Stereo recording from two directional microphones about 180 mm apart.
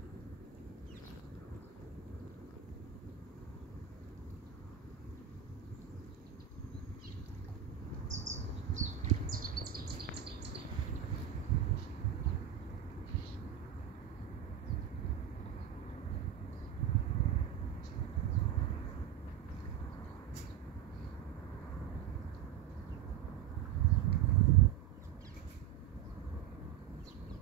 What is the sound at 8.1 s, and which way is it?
Chirp, 40° right (ahead or behind).